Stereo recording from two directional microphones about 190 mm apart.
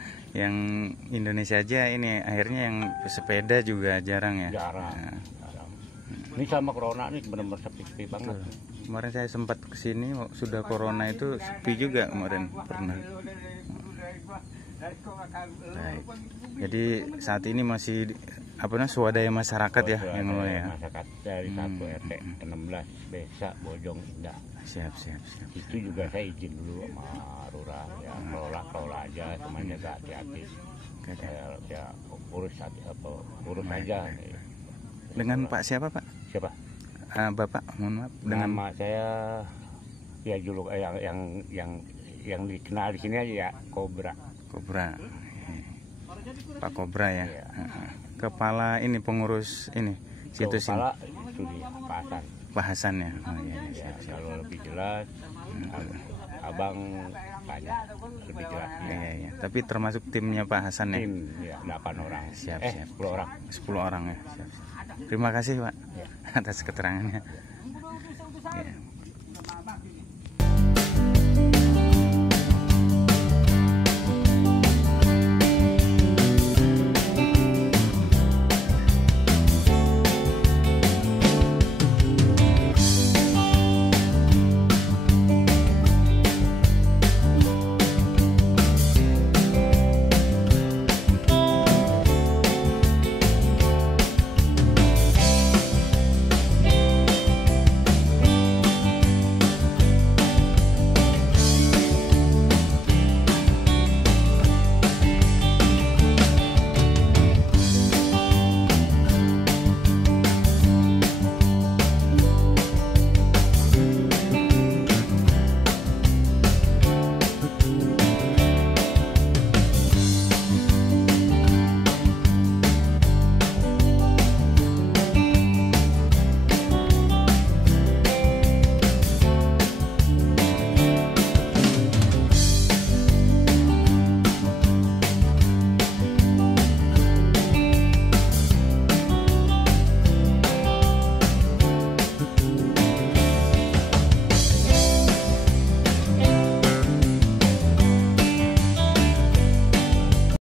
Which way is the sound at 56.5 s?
10° right (ahead or behind).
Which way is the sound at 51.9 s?
15° right (ahead or behind).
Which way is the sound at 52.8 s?
30° right (ahead or behind).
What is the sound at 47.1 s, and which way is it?
Speech, 35° right (ahead or behind).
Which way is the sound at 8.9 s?
15° right (ahead or behind).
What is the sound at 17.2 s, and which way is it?
Speech, 15° right (ahead or behind).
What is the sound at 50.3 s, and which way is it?
Speech, 15° right (ahead or behind).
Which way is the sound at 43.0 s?
10° right (ahead or behind).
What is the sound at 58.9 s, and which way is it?
Speech, 35° right (ahead or behind).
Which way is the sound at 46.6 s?
20° right (ahead or behind).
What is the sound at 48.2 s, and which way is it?
Speech, 15° right (ahead or behind).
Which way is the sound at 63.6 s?
35° right (ahead or behind).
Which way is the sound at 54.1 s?
10° right (ahead or behind).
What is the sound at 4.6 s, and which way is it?
Speech, 5° right (ahead or behind).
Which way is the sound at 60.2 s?
30° right (ahead or behind).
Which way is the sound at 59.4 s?
20° right (ahead or behind).